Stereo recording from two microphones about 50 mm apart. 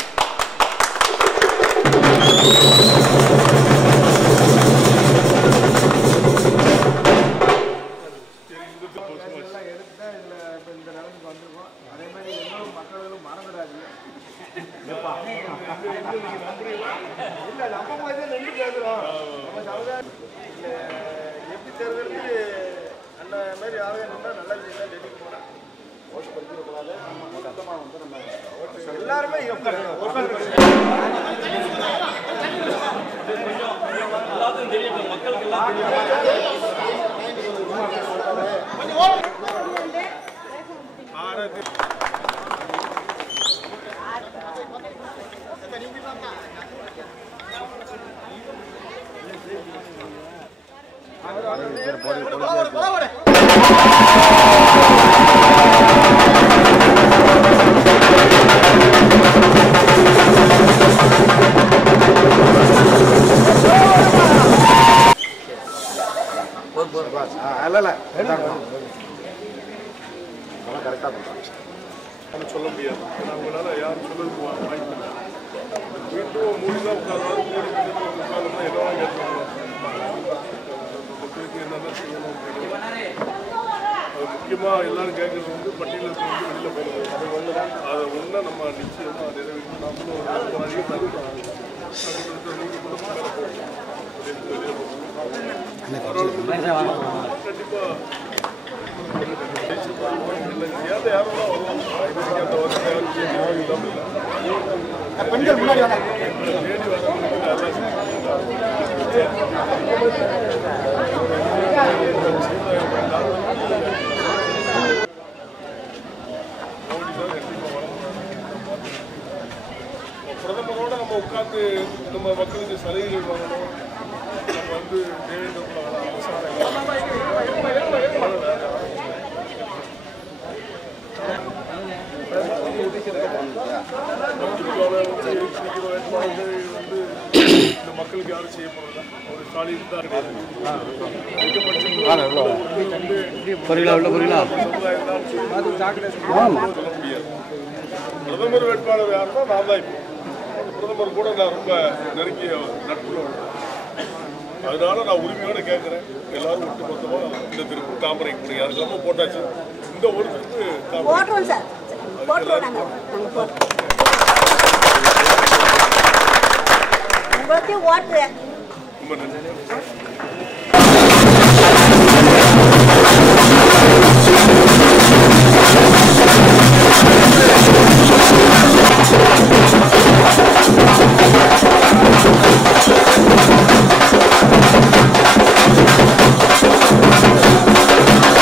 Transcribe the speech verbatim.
பிரதமர் வேட்பாளர் யாருன்னா நான் தான் இப்போ பிரதமர் கூட நான் ரொம்ப நெருங்கிய நட்புல அதனால நான் உரிமையோட கேட்கிறேன் எல்லாரும் ஒட்டு மொத்தமா இந்த திருப்பி தாமரை கூட யாருக்கெல்லாமோ போட்டாச்சு இந்த ஒரு ரொம்ப நன்றி.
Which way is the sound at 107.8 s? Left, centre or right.
Centre.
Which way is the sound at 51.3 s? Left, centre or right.
Centre.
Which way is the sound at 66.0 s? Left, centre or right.
Centre.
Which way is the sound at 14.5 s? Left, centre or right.
Centre.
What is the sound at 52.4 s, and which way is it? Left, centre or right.
Speech, left.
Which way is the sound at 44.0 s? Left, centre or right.
Centre.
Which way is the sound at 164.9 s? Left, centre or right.
Centre.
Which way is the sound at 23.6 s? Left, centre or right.
Centre.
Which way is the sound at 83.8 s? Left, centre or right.
Centre.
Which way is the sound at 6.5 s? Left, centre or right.
Centre.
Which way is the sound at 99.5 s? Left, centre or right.
Centre.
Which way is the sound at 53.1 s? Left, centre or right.
Left.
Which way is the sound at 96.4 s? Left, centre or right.
Left.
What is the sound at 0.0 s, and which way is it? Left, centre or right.
Clapping, centre.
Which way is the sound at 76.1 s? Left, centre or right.
Centre.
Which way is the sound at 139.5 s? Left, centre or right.
Centre.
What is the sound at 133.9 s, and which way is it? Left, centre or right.
Speech, left.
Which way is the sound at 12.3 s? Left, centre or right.
Centre.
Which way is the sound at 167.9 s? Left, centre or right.
Centre.